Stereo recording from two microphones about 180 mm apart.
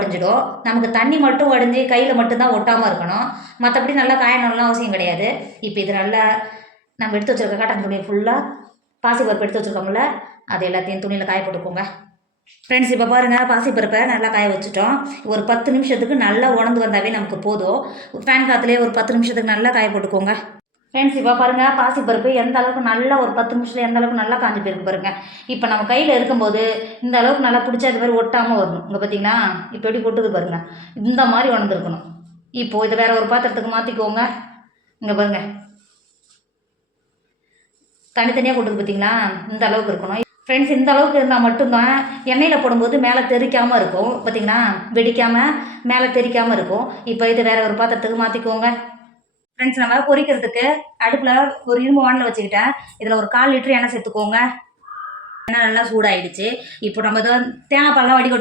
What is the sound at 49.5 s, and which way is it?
A woman's voice, 80° right.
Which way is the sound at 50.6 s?
55° right (ahead or behind).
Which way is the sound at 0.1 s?
55° right (ahead or behind).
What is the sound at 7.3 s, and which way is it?
A woman's voice, 50° right (ahead or behind).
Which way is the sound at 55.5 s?
60° right (ahead or behind).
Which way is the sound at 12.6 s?
65° right (ahead or behind).